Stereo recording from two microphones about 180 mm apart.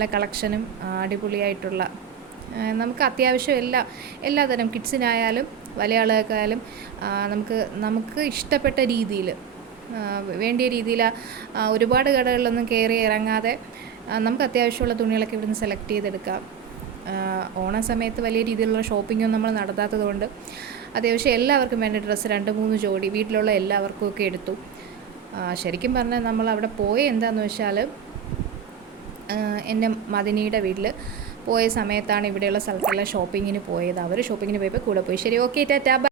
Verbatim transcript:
കളക്ഷനും അടിപൊളിയായിട്ടുള്ള നമുക്ക് അത്യാവശ്യം എല്ലാ എല്ലാതരം കിഡ്സിനായാലും വലിയ ആളുകൾക്കായാലും നമുക്ക് നമുക്ക് ഇഷ്ടപ്പെട്ട രീതിയിൽ വേണ്ടിയ രീതിയിൽ ഒരുപാട് കടകളിലൊന്നും കയറി ഇറങ്ങാതെ നമുക്ക് അത്യാവശ്യമുള്ള തുണികളൊക്കെ ഇവിടുന്ന് സെലക്ട് ചെയ്തെടുക്കാം. ഓണ സമയത്ത് വലിയ രീതിയിലുള്ള ഷോപ്പിങ്ങൊന്നും നമ്മൾ നടത്താത്തത് കൊണ്ട് അത്യാവശ്യം എല്ലാവർക്കും വേണ്ട ഡ്രസ്സ് രണ്ട് മൂന്ന് ജോഡി വീട്ടിലുള്ള എല്ലാവർക്കും ഒക്കെ എടുത്തു. ശരിക്കും പറഞ്ഞാൽ നമ്മൾ അവിടെ പോയ എന്താണെന്ന് വെച്ചാൽ എൻ്റെ മദിനിയുടെ വീട്ടിൽ പോയ സമയത്താണ് ഇവിടെയുള്ള സ്ഥലത്തുള്ള ഷോപ്പിങ്ങിന് പോയത്. അവർ ഷോപ്പിങ്ങിന് പോയപ്പോൾ കൂടെ പോയി. ശരി, ഓക്കെ, ടാറ്റാ.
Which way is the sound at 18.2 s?
60° right (ahead or behind).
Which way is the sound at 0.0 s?
60° right (ahead or behind).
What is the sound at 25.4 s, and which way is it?
A woman's voice, 60° right (ahead or behind).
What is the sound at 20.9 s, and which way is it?
A woman's voice, 60° right (ahead or behind).